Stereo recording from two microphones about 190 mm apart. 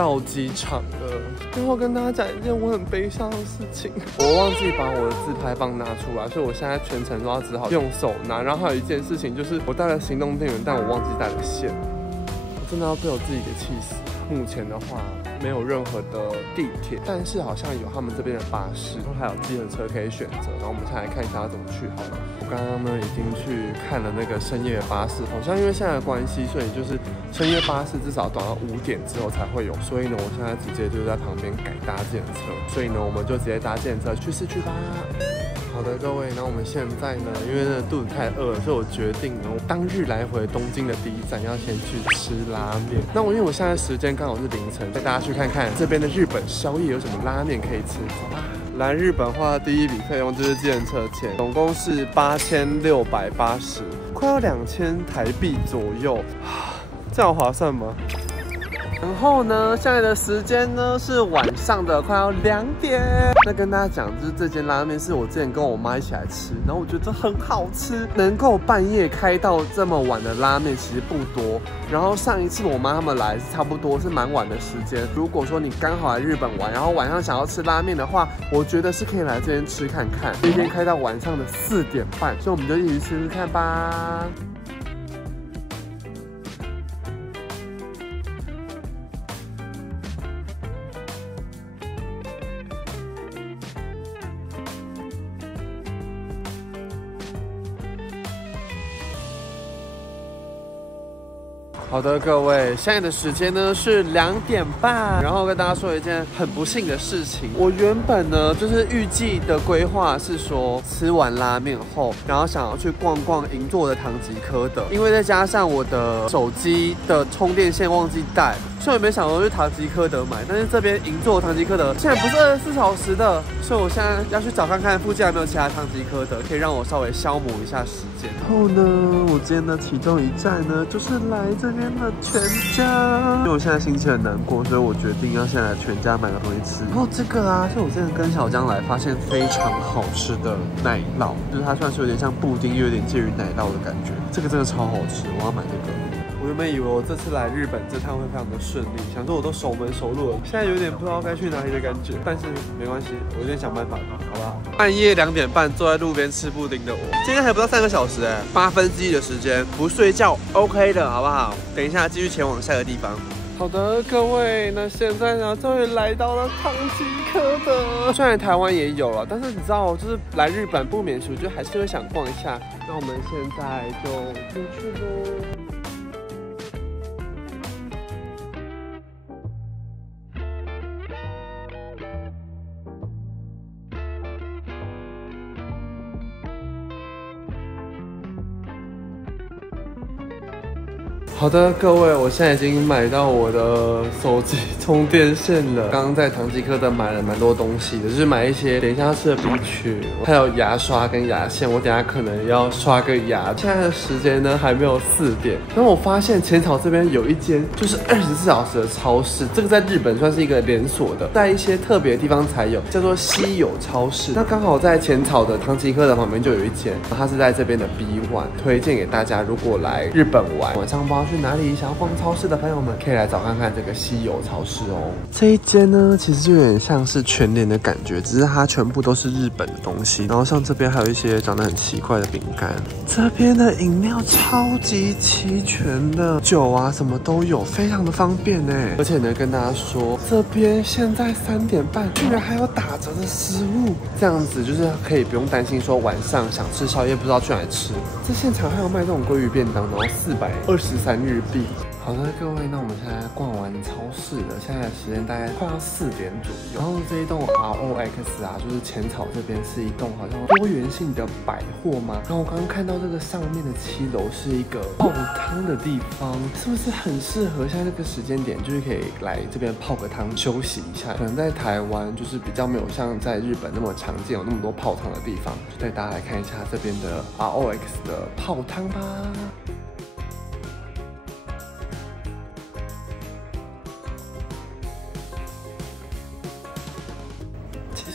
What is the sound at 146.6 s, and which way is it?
Speech, 5° right (ahead or behind).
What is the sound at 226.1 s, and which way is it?
A woman's voice, 20° left (ahead or behind).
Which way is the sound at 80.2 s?
Centre (ahead or behind).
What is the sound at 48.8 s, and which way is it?
Speech, 5° right (ahead or behind).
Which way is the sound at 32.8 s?
Centre (ahead or behind).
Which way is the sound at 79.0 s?
15° left (ahead or behind).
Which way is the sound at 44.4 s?
Centre (ahead or behind).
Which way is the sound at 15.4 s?
Centre (ahead or behind).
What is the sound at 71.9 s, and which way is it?
Speech, centre (ahead or behind).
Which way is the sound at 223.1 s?
5° right (ahead or behind).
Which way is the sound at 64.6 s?
Centre (ahead or behind).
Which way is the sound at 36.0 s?
Centre (ahead or behind).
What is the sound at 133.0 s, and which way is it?
Speech, 5° left (ahead or behind).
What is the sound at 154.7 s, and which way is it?
Speech, centre (ahead or behind).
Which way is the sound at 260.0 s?
Centre (ahead or behind).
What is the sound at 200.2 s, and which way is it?
Speech, 5° right (ahead or behind).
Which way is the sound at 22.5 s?
Centre (ahead or behind).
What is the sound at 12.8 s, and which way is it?
Speech, 10° left (ahead or behind).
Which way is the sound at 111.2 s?
5° right (ahead or behind).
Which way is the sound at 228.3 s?
15° right (ahead or behind).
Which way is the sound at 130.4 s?
10° left (ahead or behind).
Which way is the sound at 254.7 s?
5° right (ahead or behind).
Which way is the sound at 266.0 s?
Centre (ahead or behind).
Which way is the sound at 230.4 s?
15° right (ahead or behind).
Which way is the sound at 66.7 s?
Centre (ahead or behind).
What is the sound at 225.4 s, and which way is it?
Speech, 10° left (ahead or behind).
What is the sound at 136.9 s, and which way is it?
Speech, 5° right (ahead or behind).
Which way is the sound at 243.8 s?
Centre (ahead or behind).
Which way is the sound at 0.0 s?
Centre (ahead or behind).